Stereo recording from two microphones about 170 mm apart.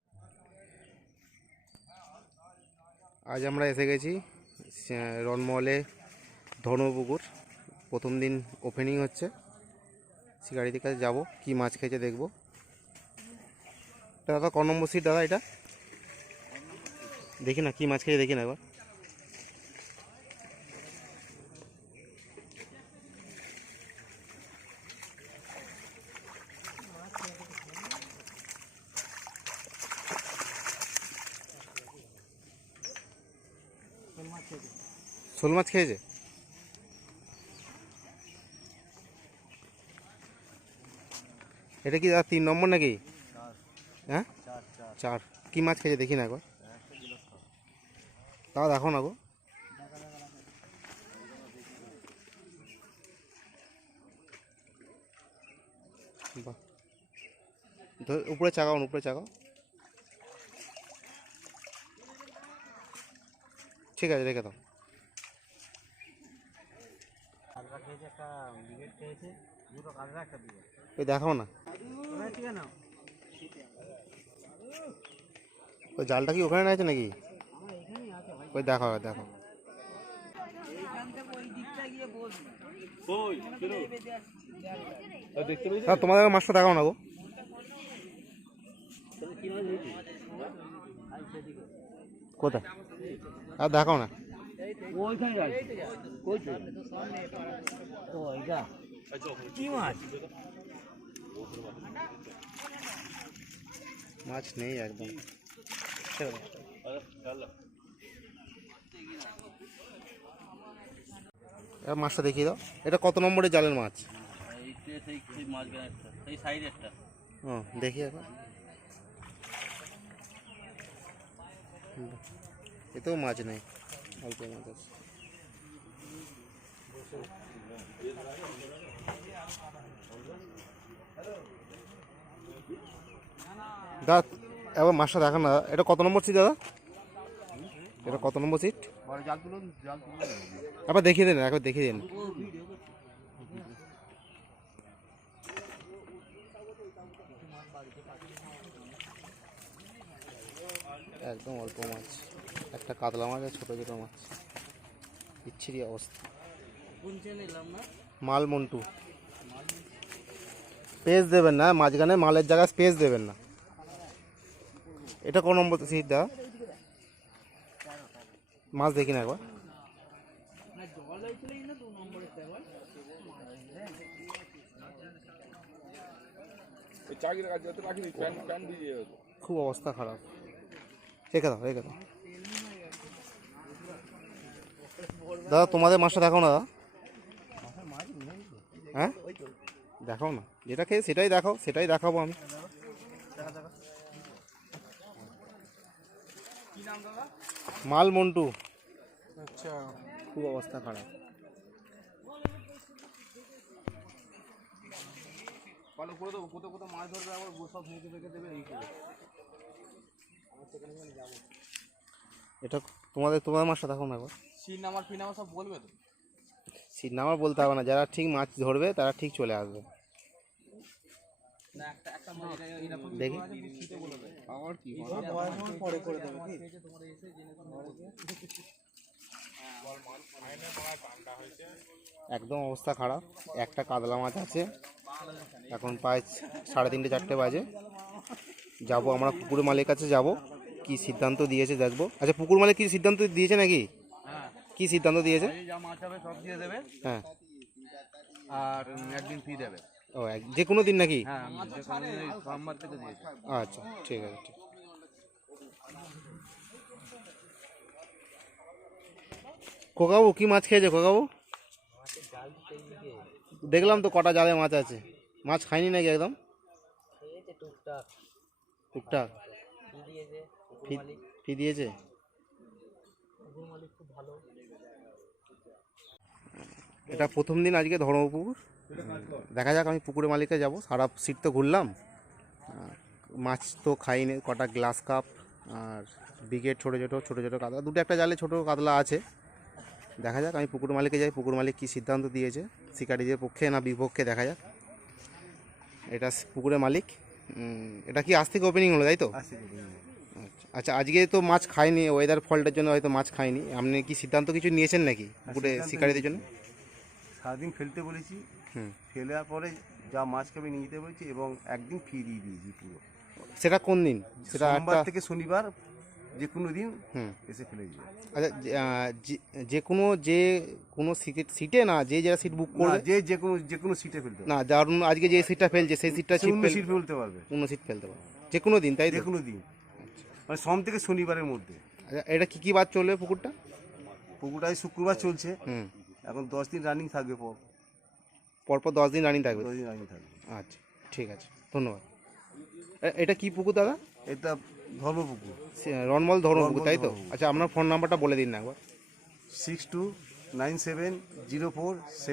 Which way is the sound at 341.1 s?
10° right (ahead or behind).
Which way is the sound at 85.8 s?
10° right (ahead or behind).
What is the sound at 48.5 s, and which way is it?
Speech, 15° right (ahead or behind).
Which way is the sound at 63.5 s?
10° right (ahead or behind).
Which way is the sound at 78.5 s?
10° right (ahead or behind).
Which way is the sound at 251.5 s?
25° right (ahead or behind).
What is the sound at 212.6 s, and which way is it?
Speech, 20° right (ahead or behind).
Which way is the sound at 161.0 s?
10° left (ahead or behind).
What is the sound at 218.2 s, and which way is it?
Speech, 10° right (ahead or behind).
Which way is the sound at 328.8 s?
Centre (ahead or behind).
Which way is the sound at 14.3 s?
10° right (ahead or behind).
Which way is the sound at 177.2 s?
45° right (ahead or behind).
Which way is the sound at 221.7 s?
15° right (ahead or behind).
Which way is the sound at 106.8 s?
50° right (ahead or behind).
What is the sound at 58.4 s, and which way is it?
Speech, 5° right (ahead or behind).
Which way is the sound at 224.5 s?
35° right (ahead or behind).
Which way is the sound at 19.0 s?
60° right (ahead or behind).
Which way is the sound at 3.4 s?
10° right (ahead or behind).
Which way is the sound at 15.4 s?
75° right (ahead or behind).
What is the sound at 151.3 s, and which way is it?
Speech, centre (ahead or behind).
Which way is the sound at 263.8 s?
5° right (ahead or behind).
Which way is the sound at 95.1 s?
40° right (ahead or behind).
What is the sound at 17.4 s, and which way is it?
Speech, 5° right (ahead or behind).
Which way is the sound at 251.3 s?
Centre (ahead or behind).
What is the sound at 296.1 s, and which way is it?
Speech, centre (ahead or behind).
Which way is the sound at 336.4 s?
20° right (ahead or behind).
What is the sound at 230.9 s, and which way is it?
Speech, 40° left (ahead or behind).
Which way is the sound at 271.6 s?
5° right (ahead or behind).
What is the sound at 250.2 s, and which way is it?
Speech, 15° right (ahead or behind).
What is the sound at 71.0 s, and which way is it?
Speech, 5° right (ahead or behind).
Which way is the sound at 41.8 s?
15° right (ahead or behind).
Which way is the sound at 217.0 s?
10° right (ahead or behind).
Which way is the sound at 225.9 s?
10° right (ahead or behind).